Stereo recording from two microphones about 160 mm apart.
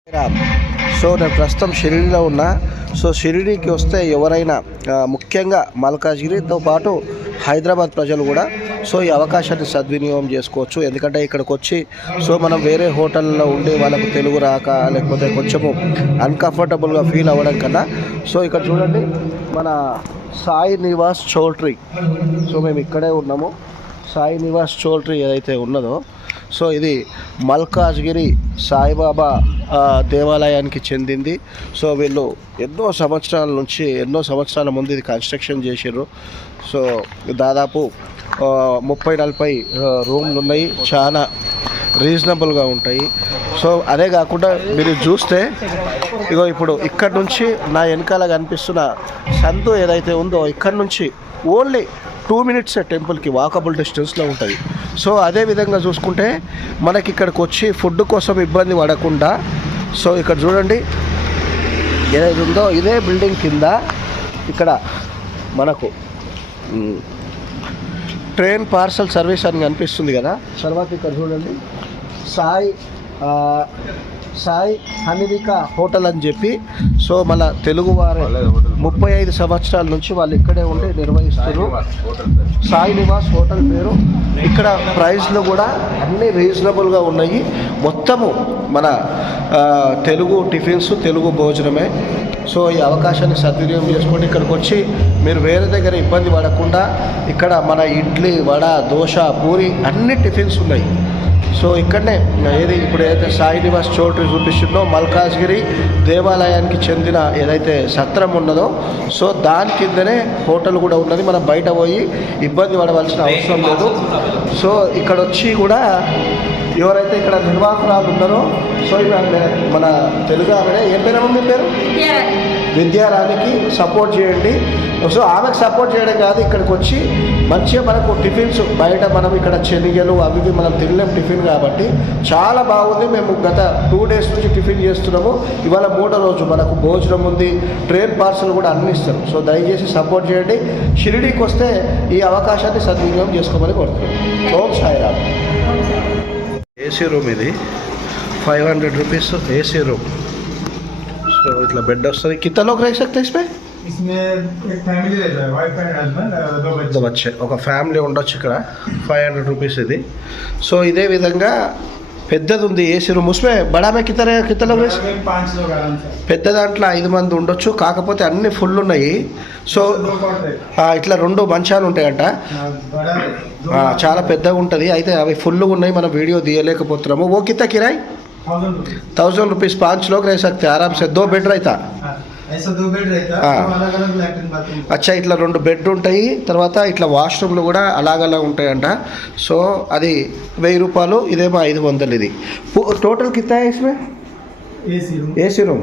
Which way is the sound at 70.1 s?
10° left (ahead or behind).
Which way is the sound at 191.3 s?
10° right (ahead or behind).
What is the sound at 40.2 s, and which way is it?
Speech, 15° left (ahead or behind).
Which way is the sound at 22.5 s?
20° left (ahead or behind).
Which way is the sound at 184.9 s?
15° right (ahead or behind).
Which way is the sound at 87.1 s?
Centre (ahead or behind).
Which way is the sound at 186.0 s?
25° right (ahead or behind).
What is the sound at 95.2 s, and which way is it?
A man's voice, centre (ahead or behind).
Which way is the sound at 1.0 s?
5° left (ahead or behind).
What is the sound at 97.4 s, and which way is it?
A man's voice, centre (ahead or behind).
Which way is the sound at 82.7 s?
10° left (ahead or behind).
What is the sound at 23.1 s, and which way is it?
Speech, 30° left (ahead or behind).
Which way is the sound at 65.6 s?
15° left (ahead or behind).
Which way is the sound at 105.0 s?
5° right (ahead or behind).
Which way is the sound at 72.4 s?
25° left (ahead or behind).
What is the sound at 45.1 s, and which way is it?
Speech, 10° right (ahead or behind).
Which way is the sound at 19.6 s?
20° left (ahead or behind).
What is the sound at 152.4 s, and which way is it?
Speech, 5° right (ahead or behind).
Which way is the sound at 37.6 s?
15° left (ahead or behind).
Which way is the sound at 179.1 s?
5° right (ahead or behind).